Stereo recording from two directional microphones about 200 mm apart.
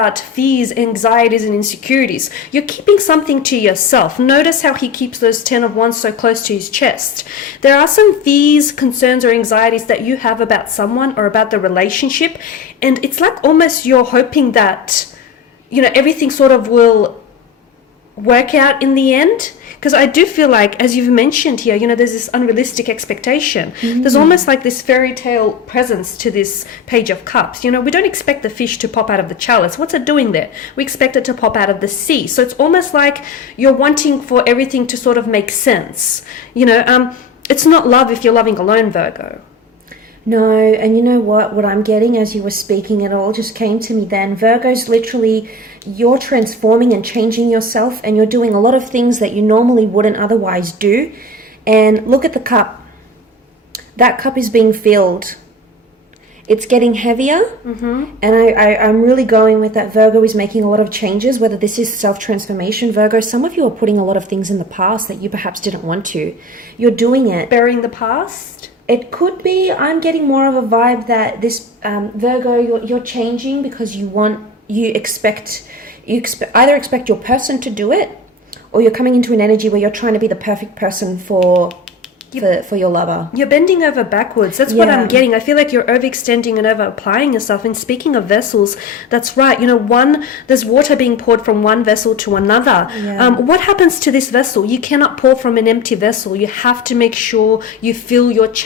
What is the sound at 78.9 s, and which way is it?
Speech, 45° right (ahead or behind).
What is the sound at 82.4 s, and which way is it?
Speech, 40° right (ahead or behind).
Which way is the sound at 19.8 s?
45° left (ahead or behind).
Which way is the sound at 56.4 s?
40° right (ahead or behind).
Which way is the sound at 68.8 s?
50° right (ahead or behind).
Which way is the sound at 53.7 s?
45° right (ahead or behind).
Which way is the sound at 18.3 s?
45° left (ahead or behind).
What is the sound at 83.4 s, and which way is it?
Speech, 45° left (ahead or behind).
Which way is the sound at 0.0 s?
40° left (ahead or behind).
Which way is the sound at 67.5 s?
45° left (ahead or behind).